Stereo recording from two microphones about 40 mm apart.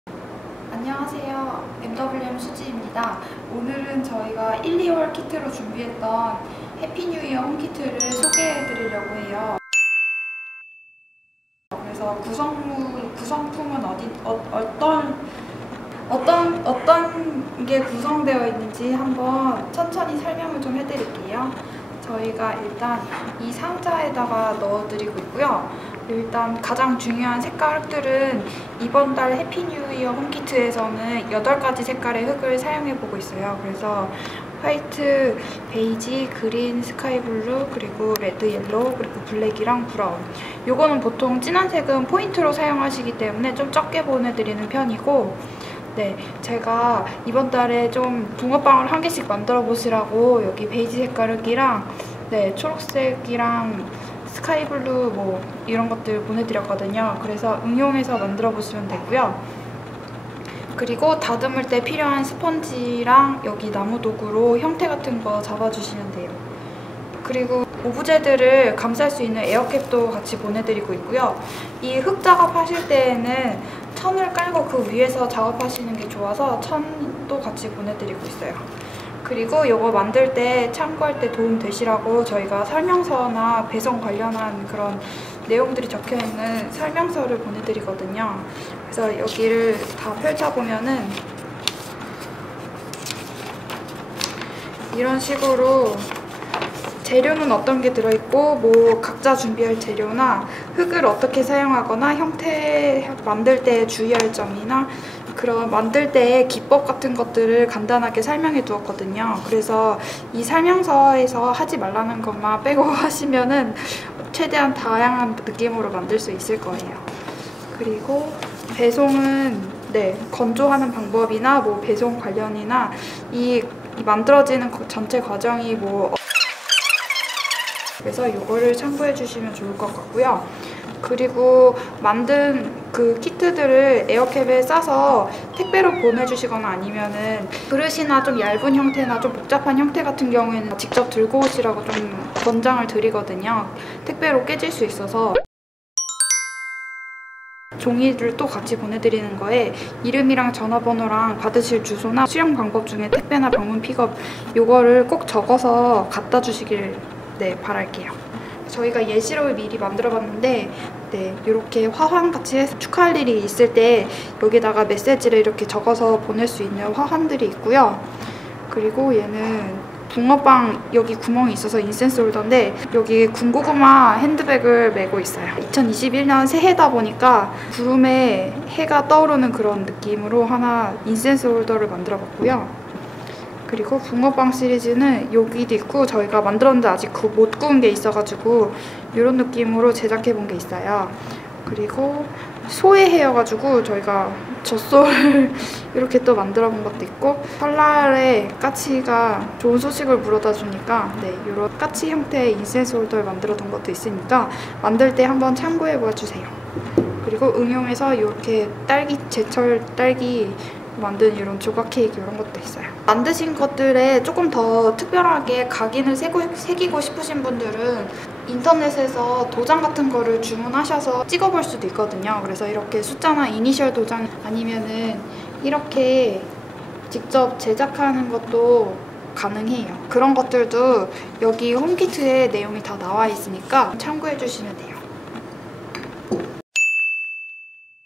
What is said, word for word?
안녕하세요. 엠더블유엠 수지입니다. 오늘은 저희가 일, 이월 키트로 준비했던 해피 뉴 이어 홈키트를 소개해 드리려고 해요. 그래서 구성물, 구성품은 어디, 어, 어떤, 어떤, 어떤 게 구성되어 있는지 한번 천천히 설명을 좀 해드릴게요. 저희가 일단 이 상자에다가 넣어드리고 있고요. 일단 가장 중요한 색깔 흙들은 이번 달 해피 뉴 이어 홈키트에서는 여덟 가지 색깔의 흙을 사용해보고 있어요. 그래서 화이트, 베이지, 그린, 스카이블루, 그리고 레드, 옐로우, 그리고 블랙이랑 브라운. 요거는 보통 진한 색은 포인트로 사용하시기 때문에 좀 적게 보내드리는 편이고, 네, 제가 이번 달에 좀 붕어빵을 한 개씩 만들어 보시라고 여기 베이지 색깔 흙이랑 네, 초록색이랑 스카이블루 뭐 이런 것들 보내드렸거든요. 그래서 응용해서 만들어 보시면 되고요. 그리고 다듬을 때 필요한 스펀지랑 여기 나무 도구로 형태 같은 거 잡아주시면 돼요. 그리고 오브제들을 감쌀 수 있는 에어캡도 같이 보내드리고 있고요. 이 흙 작업하실 때에는 천을 깔고 그 위에서 작업하시는 게 좋아서 천도 같이 보내드리고 있어요. 그리고 이거 만들 때 참고할 때 도움 되시라고 저희가 설명서나 배송 관련한 그런 내용들이 적혀있는 설명서를 보내드리거든요. 그래서 여기를 다 펼쳐보면은 이런 식으로 재료는 어떤 게 들어있고 뭐 각자 준비할 재료나 흙을 어떻게 사용하거나 형태 만들 때 주의할 점이나 그런 만들 때의 기법 같은 것들을 간단하게 설명해 두었거든요. 그래서 이 설명서에서 하지 말라는 것만 빼고 하시면은 최대한 다양한 느낌으로 만들 수 있을 거예요. 그리고 배송은 네, 건조하는 방법이나 뭐 배송 관련이나 이 만들어지는 전체 과정이 뭐 그래서 이거를 참고해 주시면 좋을 것 같고요. 그리고 만든 그 키트들을 에어캡에 싸서 택배로 보내주시거나 아니면은 그릇이나 좀 얇은 형태나 좀 복잡한 형태 같은 경우에는 직접 들고 오시라고 좀 권장을 드리거든요. 택배로 깨질 수 있어서. 종이를 또 같이 보내드리는 거에 이름이랑 전화번호랑 받으실 주소나 수령 방법 중에 택배나 방문 픽업 요거를 꼭 적어서 갖다 주시길 네, 바랄게요. 저희가 예시로 미리 만들어봤는데 네, 이렇게 화환같이 해서 축하할 일이 있을 때 여기다가 메시지를 이렇게 적어서 보낼 수 있는 화환들이 있고요. 그리고 얘는 붕어빵 여기 구멍이 있어서 인센스 홀더인데 여기 군고구마 핸드백을 메고 있어요. 이천이십일 년 새해다 보니까 구름에 해가 떠오르는 그런 느낌으로 하나 인센스 홀더를 만들어봤고요. 그리고 붕어빵 시리즈는 여기도 있고 저희가 만들었는데 아직 그 못 구운 게 있어가지고 이런 느낌으로 제작해본 게 있어요. 그리고 소의 해여가지고 저희가 젖소를 이렇게 또 만들어본 것도 있고 설날에 까치가 좋은 소식을 물어다 주니까 네, 이런 까치 형태의 인센스 홀더를 만들어둔 것도 있으니까 만들 때 한번 참고해봐 주세요. 그리고 응용해서 이렇게 딸기 제철 딸기 만든 이런 조각 케이크 이런 것도 있어요. 만드신 것들에 조금 더 특별하게 각인을 새고, 새기고 싶으신 분들은 인터넷에서 도장 같은 거를 주문하셔서 찍어볼 수도 있거든요. 그래서 이렇게 숫자나 이니셜 도장 아니면은 이렇게 직접 제작하는 것도 가능해요. 그런 것들도 여기 홈키트에 내용이 다 나와 있으니까 참고해 주시면 돼요.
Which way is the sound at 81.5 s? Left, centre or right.
Centre.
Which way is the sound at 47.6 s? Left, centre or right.
Centre.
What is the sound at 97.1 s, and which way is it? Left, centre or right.
A woman's voice, centre.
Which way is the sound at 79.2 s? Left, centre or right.
Centre.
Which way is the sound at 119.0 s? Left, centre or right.
Centre.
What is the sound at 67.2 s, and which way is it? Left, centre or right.
A woman's voice, centre.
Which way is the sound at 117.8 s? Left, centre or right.
Centre.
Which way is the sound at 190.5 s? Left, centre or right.
Centre.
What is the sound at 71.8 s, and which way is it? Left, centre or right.
A woman's voice, centre.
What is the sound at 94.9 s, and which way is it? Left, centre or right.
Speech, centre.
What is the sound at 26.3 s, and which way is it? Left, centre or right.
A woman's voice, centre.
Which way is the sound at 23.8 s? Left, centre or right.
Centre.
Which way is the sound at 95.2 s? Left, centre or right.
Centre.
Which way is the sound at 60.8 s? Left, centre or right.
Centre.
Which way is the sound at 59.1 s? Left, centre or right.
Left.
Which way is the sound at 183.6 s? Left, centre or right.
Centre.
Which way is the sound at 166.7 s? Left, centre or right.
Centre.